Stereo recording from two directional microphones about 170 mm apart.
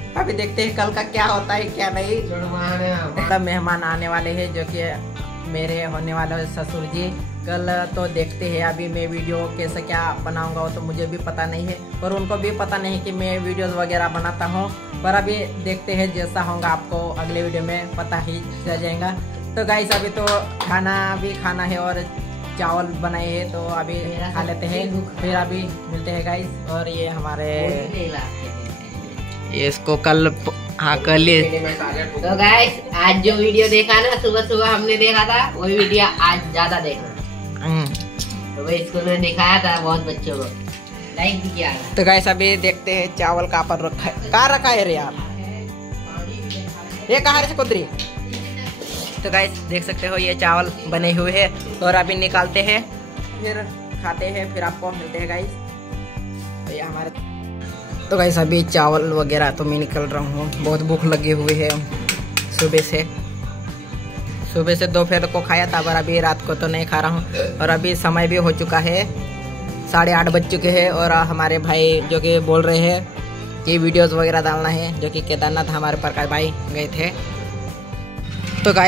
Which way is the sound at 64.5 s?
5° left (ahead or behind).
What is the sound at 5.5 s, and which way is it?
Music, 10° left (ahead or behind).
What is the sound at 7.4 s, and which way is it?
Music, 15° left (ahead or behind).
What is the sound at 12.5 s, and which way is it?
Music, 10° left (ahead or behind).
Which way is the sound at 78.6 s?
5° right (ahead or behind).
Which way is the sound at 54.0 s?
15° left (ahead or behind).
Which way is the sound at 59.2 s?
15° left (ahead or behind).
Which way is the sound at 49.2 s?
15° left (ahead or behind).